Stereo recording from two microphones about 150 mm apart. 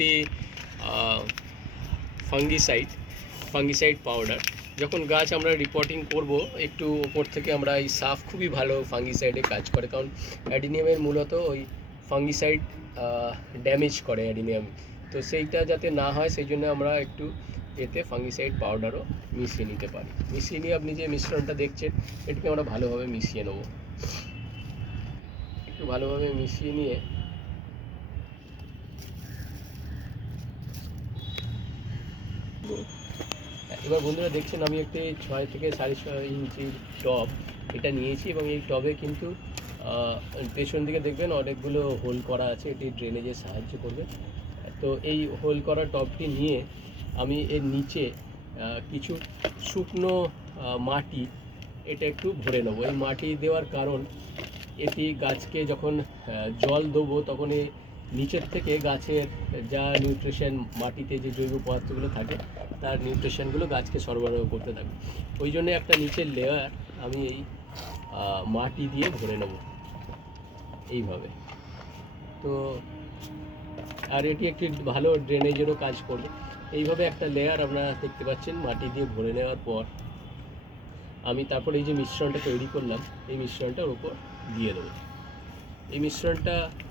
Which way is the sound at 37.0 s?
55° right (ahead or behind).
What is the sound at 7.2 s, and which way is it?
Speech, 40° right (ahead or behind).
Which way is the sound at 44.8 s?
55° right (ahead or behind).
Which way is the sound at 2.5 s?
60° right (ahead or behind).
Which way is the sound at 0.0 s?
65° right (ahead or behind).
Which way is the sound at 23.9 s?
45° right (ahead or behind).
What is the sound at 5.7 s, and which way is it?
Speech, 45° right (ahead or behind).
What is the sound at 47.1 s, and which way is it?
Speech, 55° right (ahead or behind).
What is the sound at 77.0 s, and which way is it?
Speech, 50° right (ahead or behind).